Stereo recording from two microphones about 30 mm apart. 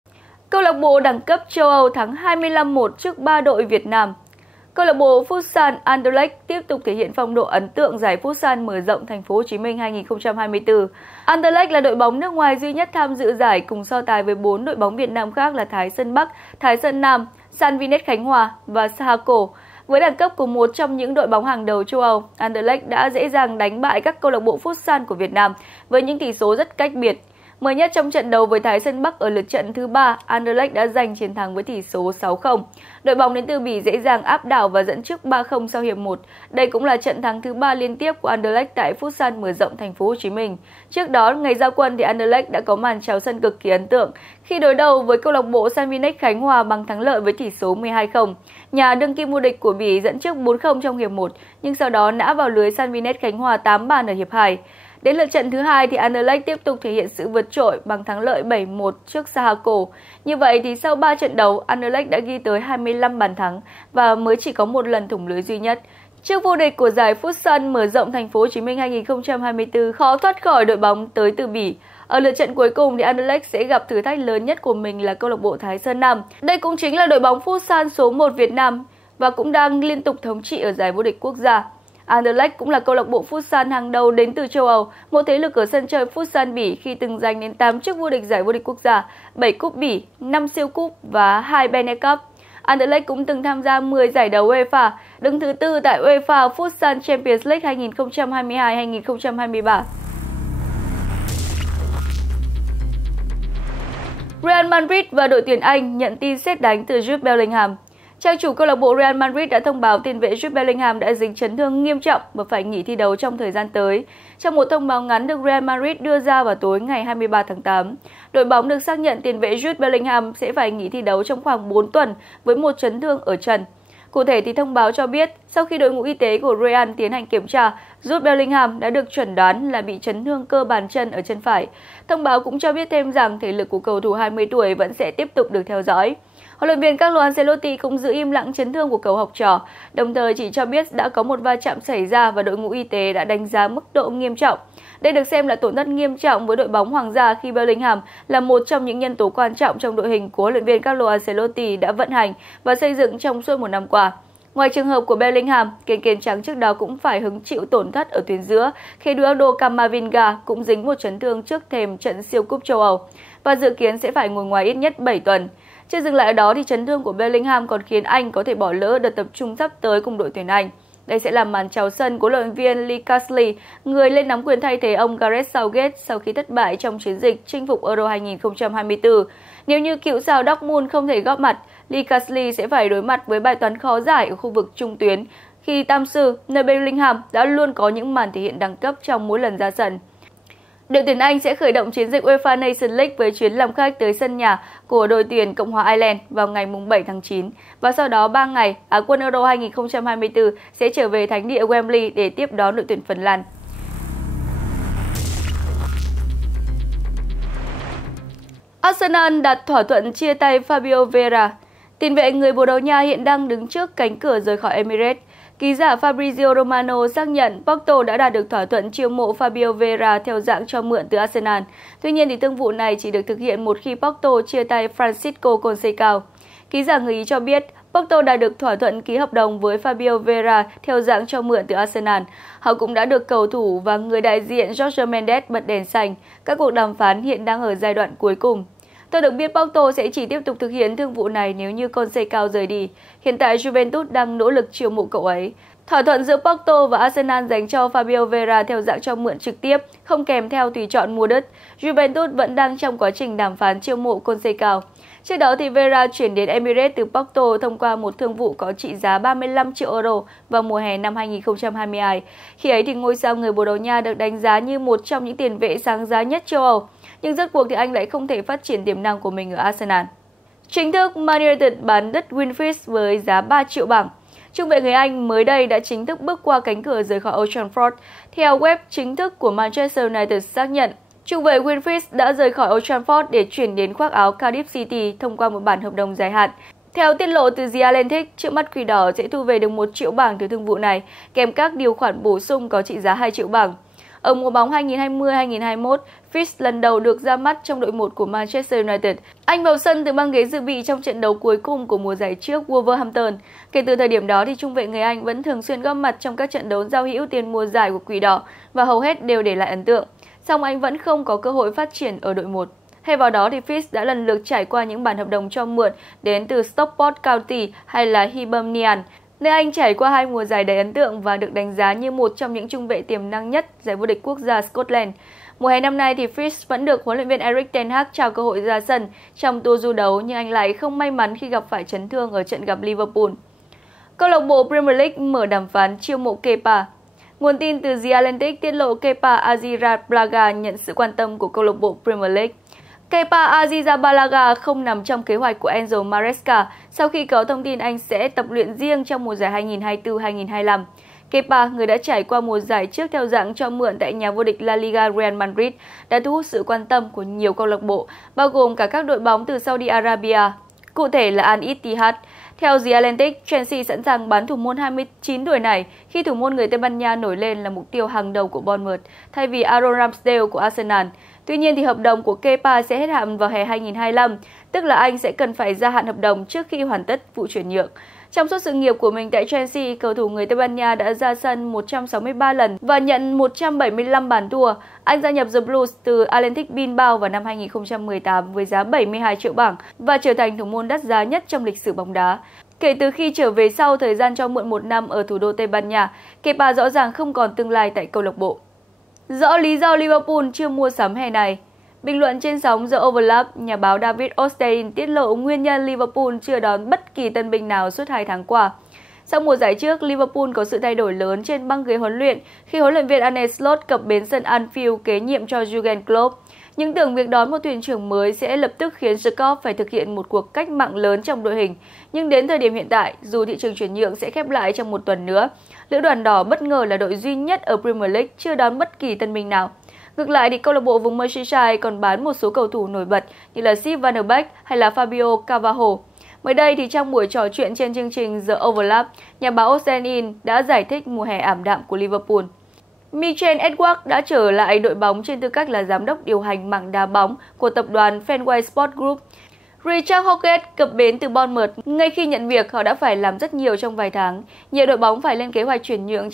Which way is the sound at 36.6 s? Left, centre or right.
Right.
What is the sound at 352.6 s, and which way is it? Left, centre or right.
A woman's voice, right.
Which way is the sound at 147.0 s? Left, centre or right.
Right.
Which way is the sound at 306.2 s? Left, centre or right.
Right.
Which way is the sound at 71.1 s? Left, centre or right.
Right.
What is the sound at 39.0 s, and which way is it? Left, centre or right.
A woman's voice, right.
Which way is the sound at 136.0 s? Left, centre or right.
Right.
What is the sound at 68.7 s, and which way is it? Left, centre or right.
A woman's voice, right.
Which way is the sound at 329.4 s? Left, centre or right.
Right.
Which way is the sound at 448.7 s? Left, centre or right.
Right.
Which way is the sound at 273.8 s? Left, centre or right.
Right.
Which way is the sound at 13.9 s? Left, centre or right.
Right.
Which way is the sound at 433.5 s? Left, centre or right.
Right.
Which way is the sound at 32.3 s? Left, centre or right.
Right.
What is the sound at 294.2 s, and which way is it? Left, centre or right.
A woman's voice, right.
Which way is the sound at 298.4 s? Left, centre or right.
Right.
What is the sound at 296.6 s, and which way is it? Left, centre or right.
Speech, right.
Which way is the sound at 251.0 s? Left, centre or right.
Right.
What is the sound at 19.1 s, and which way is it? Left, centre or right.
A woman's voice, right.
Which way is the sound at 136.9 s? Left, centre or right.
Right.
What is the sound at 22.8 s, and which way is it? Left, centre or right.
A woman's voice, right.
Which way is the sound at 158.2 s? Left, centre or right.
Right.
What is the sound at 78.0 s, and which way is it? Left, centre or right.
A woman's voice, right.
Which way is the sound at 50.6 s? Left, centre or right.
Right.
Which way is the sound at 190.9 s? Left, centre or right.
Right.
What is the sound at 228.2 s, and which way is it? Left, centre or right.
A woman's voice, right.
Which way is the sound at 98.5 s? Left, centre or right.
Right.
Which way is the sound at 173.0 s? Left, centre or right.
Right.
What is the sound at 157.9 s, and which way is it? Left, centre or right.
A woman's voice, right.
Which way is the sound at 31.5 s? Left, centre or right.
Right.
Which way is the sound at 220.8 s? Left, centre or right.
Right.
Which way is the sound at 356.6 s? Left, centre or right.
Right.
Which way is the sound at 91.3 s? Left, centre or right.
Right.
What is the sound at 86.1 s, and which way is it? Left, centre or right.
A woman's voice, right.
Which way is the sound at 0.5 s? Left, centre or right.
Right.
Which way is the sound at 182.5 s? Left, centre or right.
Right.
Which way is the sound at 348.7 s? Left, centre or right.
Right.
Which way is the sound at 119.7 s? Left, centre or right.
Right.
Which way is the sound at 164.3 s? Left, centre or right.
Right.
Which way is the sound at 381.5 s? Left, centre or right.
Right.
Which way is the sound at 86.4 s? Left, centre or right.
Right.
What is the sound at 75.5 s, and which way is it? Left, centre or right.
A woman's voice, right.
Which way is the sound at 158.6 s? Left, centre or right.
Right.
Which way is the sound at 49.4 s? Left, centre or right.
Right.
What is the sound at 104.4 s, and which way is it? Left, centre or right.
A woman's voice, right.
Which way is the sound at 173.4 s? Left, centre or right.
Right.